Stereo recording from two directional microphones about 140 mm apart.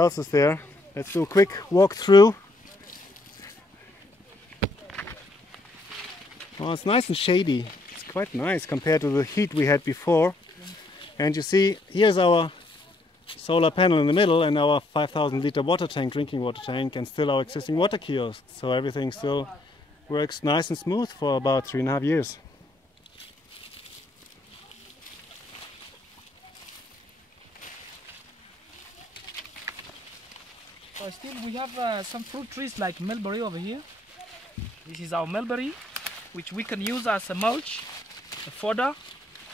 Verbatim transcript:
else is there. Let's do a quick walk through. Oh, it's nice and shady. It's quite nice compared to the heat we had before. And you see, here's our solar panel in the middle and our five thousand liter water tank, drinking water tank, and still our existing water kiosk. So everything still works nice and smooth for about three and a half years. So still we have uh, some fruit trees like mulberry over here. This is our mulberry, which we can use as a mulch, a fodder,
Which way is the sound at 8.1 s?
15° left (ahead or behind).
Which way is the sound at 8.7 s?
25° left (ahead or behind).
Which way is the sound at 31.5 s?
35° right (ahead or behind).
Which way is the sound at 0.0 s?
20° left (ahead or behind).